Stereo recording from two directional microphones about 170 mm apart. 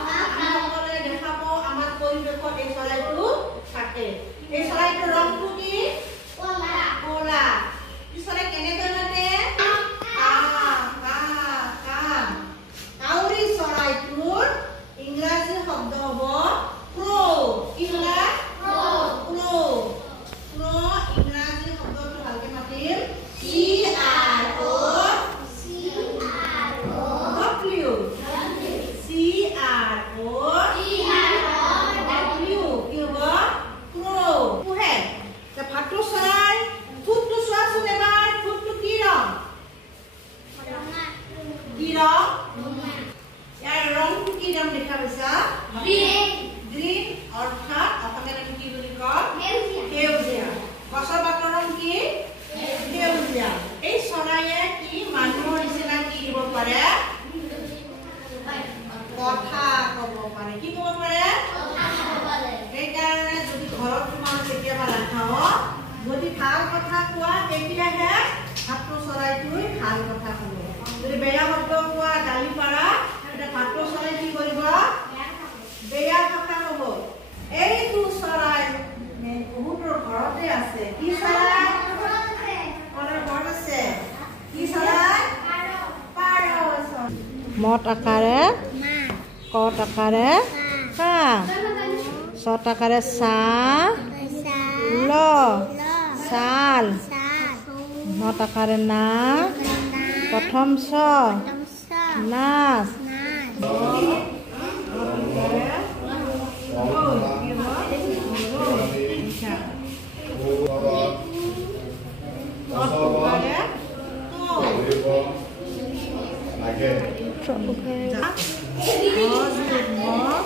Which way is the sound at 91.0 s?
10° right (ahead or behind).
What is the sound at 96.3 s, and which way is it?
A woman's voice, 5° right (ahead or behind).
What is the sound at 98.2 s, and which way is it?
Speech, 5° right (ahead or behind).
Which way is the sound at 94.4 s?
65° right (ahead or behind).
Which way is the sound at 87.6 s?
5° right (ahead or behind).